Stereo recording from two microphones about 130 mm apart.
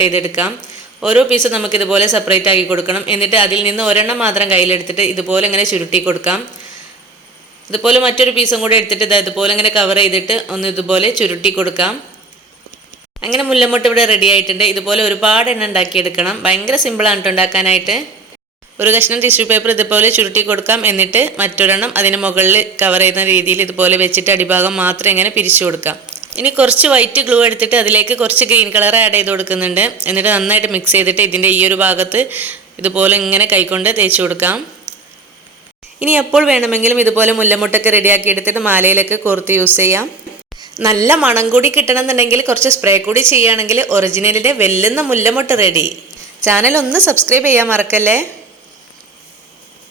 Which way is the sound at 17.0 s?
10° right (ahead or behind).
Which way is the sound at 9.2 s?
10° right (ahead or behind).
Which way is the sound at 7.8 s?
10° right (ahead or behind).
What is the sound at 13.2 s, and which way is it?
Speech, 5° right (ahead or behind).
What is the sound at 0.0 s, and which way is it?
Speech, 20° right (ahead or behind).